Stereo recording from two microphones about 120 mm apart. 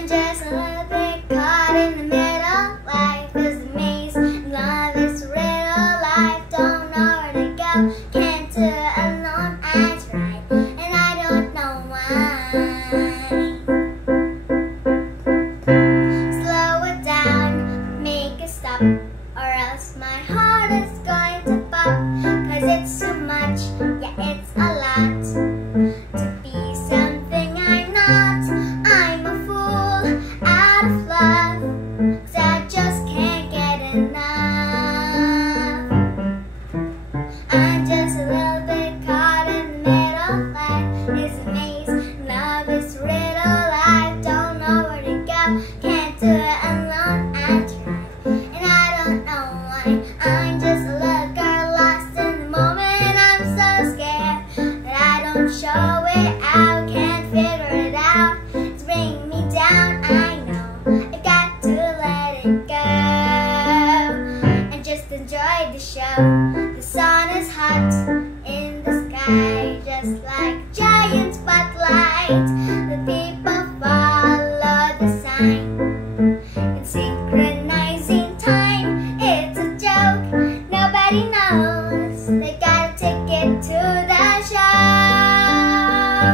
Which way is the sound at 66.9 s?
50° left (ahead or behind).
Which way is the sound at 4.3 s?
45° left (ahead or behind).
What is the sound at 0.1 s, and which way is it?
Child singing, 50° left (ahead or behind).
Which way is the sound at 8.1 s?
50° left (ahead or behind).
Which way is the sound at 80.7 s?
50° left (ahead or behind).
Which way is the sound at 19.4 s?
45° left (ahead or behind).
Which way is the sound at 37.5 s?
50° left (ahead or behind).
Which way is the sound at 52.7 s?
50° left (ahead or behind).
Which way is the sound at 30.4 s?
50° left (ahead or behind).